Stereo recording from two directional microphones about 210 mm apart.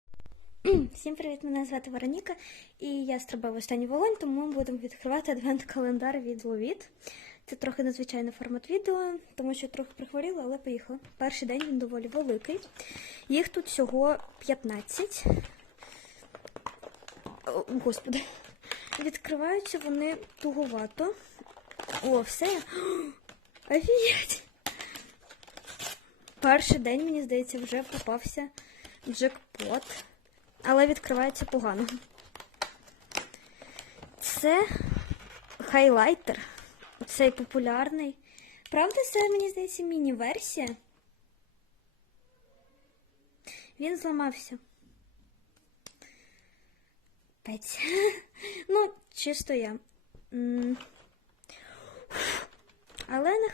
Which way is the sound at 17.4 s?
50° left (ahead or behind).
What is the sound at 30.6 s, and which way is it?
A woman's voice, 55° left (ahead or behind).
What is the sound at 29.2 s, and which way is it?
Speech, 60° left (ahead or behind).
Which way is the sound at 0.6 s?
30° left (ahead or behind).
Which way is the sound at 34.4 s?
55° left (ahead or behind).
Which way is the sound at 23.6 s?
50° left (ahead or behind).